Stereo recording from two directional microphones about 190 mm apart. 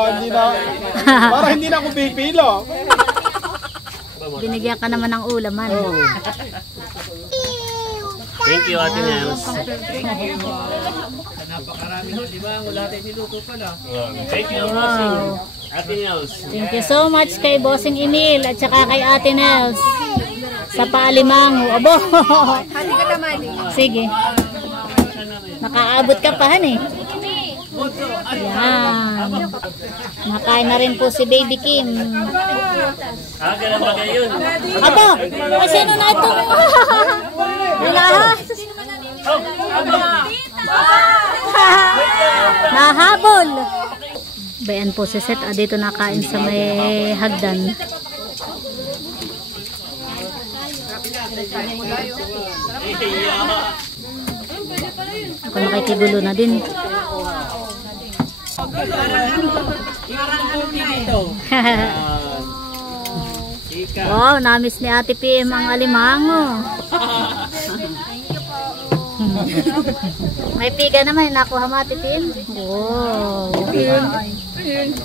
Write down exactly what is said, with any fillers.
Hindi na, para hindi na ako pipilo. Binigyan ka naman ng ulam, man. Oh. Thank you, Ate Nels. Napakarami ho, di ba? Wala tayo niluto pala. Thank you, Bossing. Ate Nels. Thank you so much kay Bossing Emil at saka kay Ate Nels. Sa paalimango. Abo. Hali ka naman eh. Sige. Nakaabot ka pa, han eh. Yan. Nakain na rin po si Baby Kim. Aga na ba kayo? Aba, kasi na na ito. Nilahas. Nahabol. Bayan po si Seth. Ah, dito nakain sa may hagdan. Ako nakikigulo na din. Wow, namiss ni Ate P M ang alimango. May piga naman, nakuha mo Ate P M. Wow.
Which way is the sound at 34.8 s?
40° left (ahead or behind).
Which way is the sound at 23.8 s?
30° left (ahead or behind).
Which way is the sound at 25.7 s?
35° left (ahead or behind).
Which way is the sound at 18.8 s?
30° left (ahead or behind).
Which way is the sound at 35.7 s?
30° left (ahead or behind).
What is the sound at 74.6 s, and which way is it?
Speech, 50° right (ahead or behind).